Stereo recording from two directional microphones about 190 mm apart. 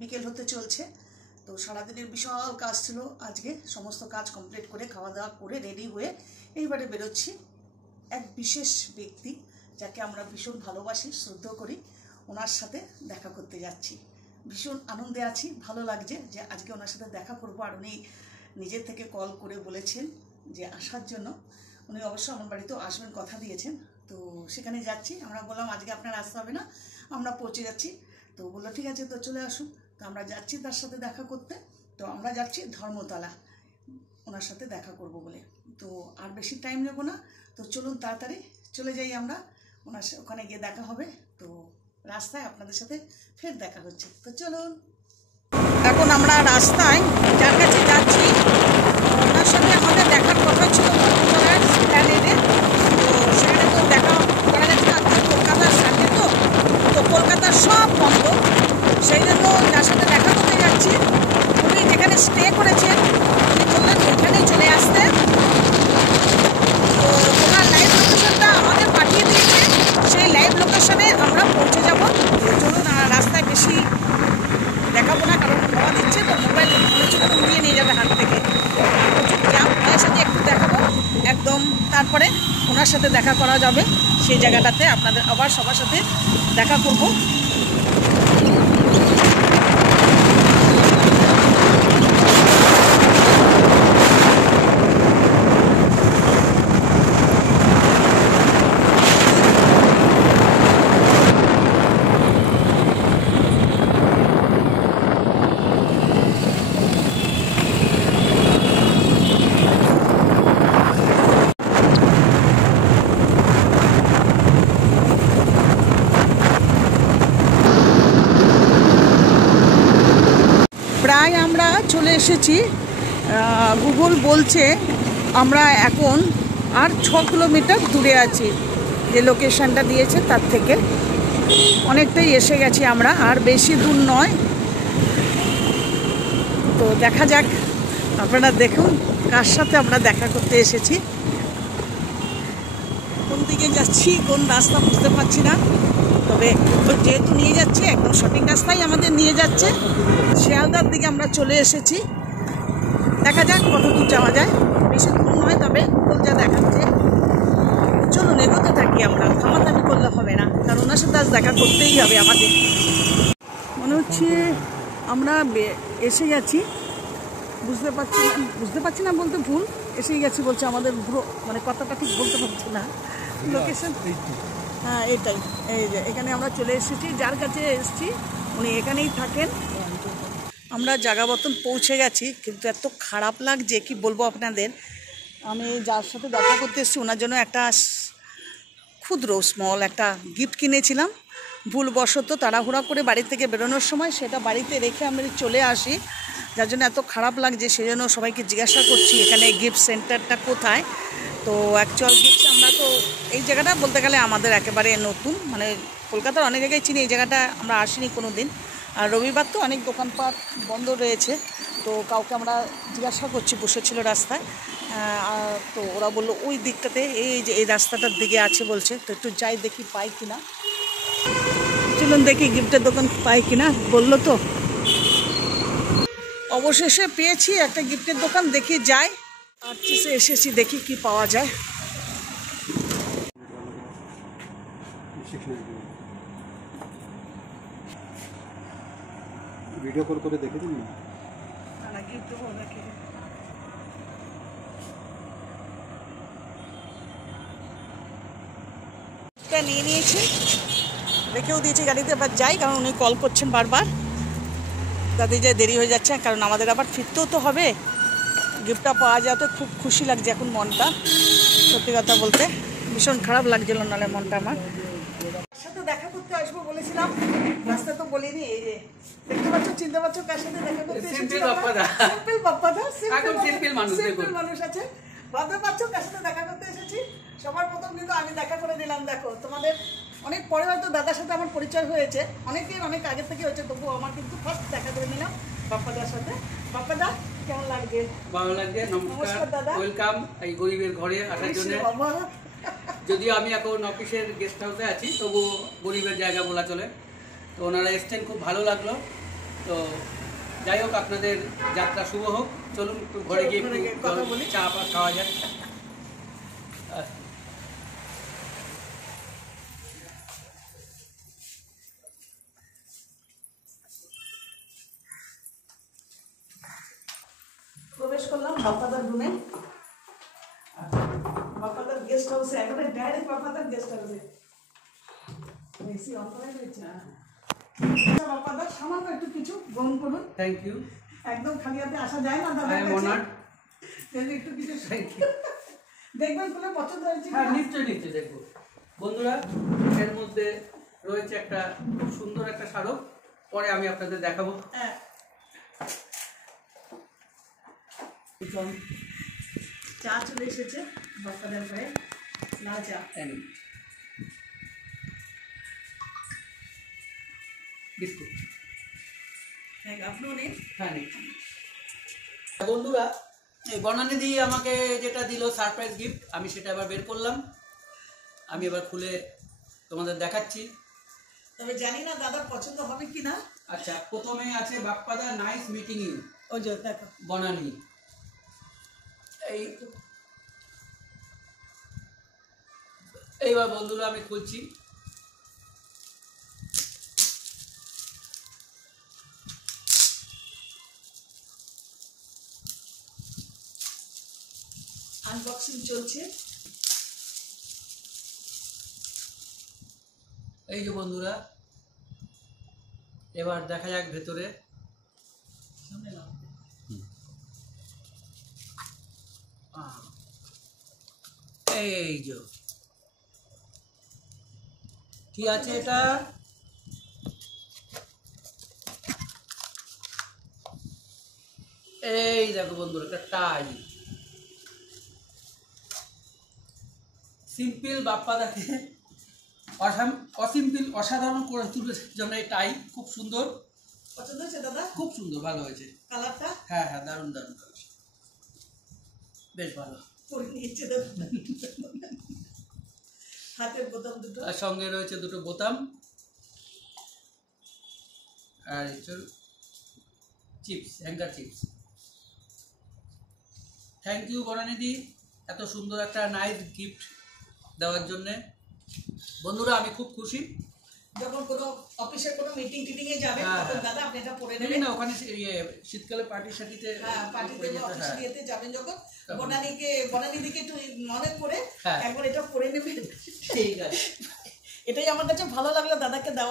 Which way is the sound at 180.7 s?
Centre (ahead or behind).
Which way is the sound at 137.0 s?
Centre (ahead or behind).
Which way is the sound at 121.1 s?
5° left (ahead or behind).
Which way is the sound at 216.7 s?
Centre (ahead or behind).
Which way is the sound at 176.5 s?
5° left (ahead or behind).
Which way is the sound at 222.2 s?
Centre (ahead or behind).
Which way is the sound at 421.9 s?
5° left (ahead or behind).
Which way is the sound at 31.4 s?
5° left (ahead or behind).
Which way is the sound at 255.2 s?
5° left (ahead or behind).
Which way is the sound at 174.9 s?
20° left (ahead or behind).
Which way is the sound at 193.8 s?
20° left (ahead or behind).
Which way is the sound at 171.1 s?
5° left (ahead or behind).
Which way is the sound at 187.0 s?
10° left (ahead or behind).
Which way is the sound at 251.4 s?
10° left (ahead or behind).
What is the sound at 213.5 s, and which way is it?
Speech, 10° left (ahead or behind).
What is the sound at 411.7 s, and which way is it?
Speech, centre (ahead or behind).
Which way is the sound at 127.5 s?
10° left (ahead or behind).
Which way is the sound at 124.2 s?
15° left (ahead or behind).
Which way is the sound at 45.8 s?
15° left (ahead or behind).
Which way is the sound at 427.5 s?
10° right (ahead or behind).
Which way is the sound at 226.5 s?
10° left (ahead or behind).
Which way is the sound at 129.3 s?
5° left (ahead or behind).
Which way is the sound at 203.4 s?
5° left (ahead or behind).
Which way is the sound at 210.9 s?
15° left (ahead or behind).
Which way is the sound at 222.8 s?
15° right (ahead or behind).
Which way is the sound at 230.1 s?
5° left (ahead or behind).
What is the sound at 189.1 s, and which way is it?
Speech, 10° left (ahead or behind).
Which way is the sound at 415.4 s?
10° right (ahead or behind).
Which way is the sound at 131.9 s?
5° left (ahead or behind).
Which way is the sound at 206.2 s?
10° left (ahead or behind).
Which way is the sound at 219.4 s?
25° left (ahead or behind).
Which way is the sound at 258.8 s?
10° left (ahead or behind).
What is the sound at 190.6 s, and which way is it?
Speech, 10° left (ahead or behind).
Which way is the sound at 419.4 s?
5° right (ahead or behind).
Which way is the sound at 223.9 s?
5° left (ahead or behind).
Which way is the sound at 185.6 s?
25° left (ahead or behind).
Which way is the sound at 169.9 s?
20° left (ahead or behind).